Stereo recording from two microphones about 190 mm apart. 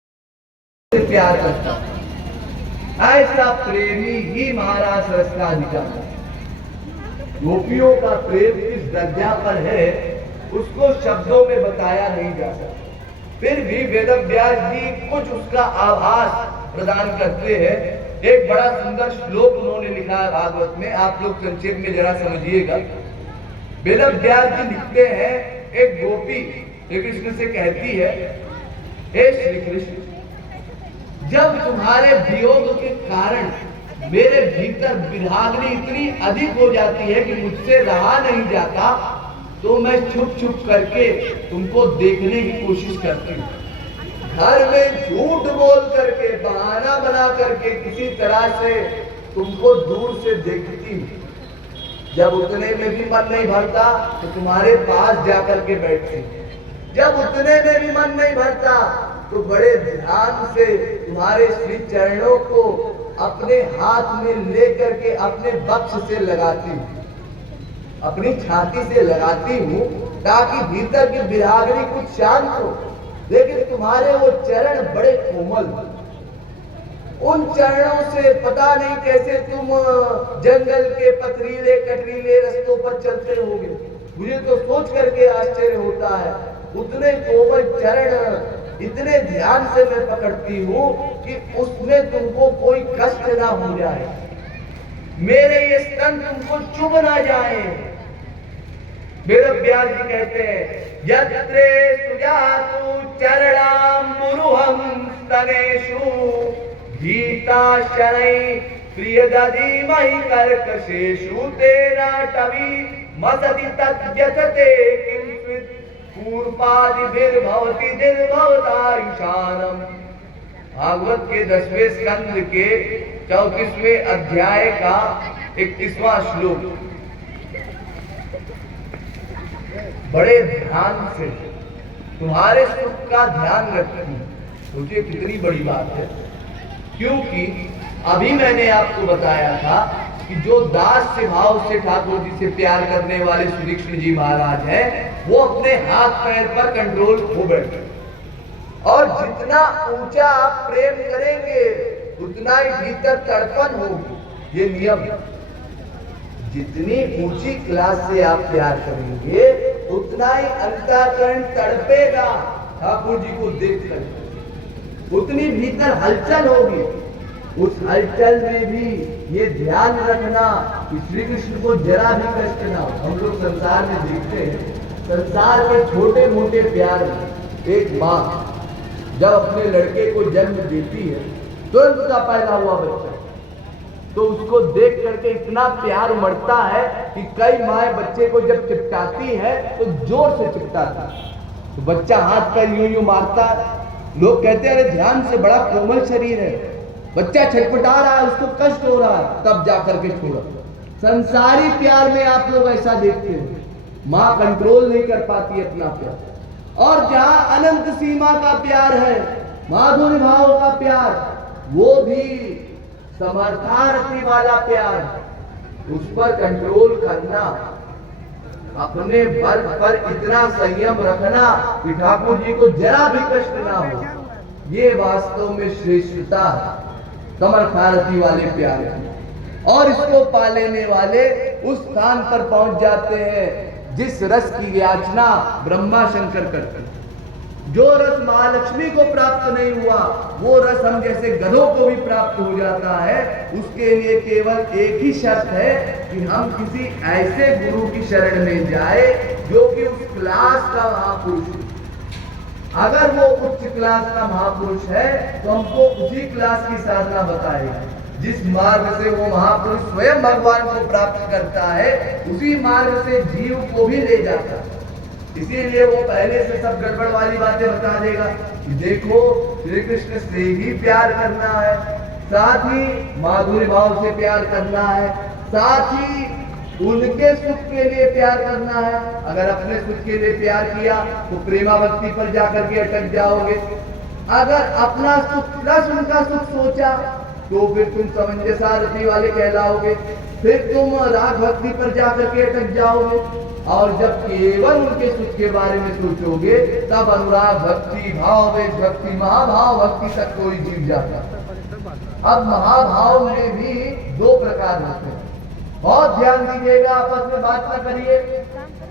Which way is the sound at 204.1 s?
55° right (ahead or behind).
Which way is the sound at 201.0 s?
60° right (ahead or behind).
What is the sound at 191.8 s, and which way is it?
A man's voice, 35° right (ahead or behind).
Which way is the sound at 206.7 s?
55° right (ahead or behind).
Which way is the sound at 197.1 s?
50° right (ahead or behind).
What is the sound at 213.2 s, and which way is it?
A man's voice, 55° right (ahead or behind).